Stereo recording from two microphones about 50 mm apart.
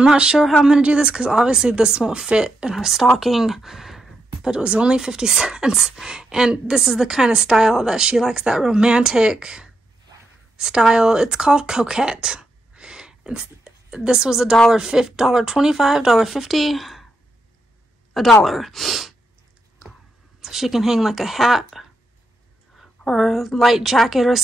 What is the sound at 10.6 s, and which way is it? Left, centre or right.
Speech, centre.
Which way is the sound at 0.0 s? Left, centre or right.
Centre.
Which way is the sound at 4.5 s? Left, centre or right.
Right.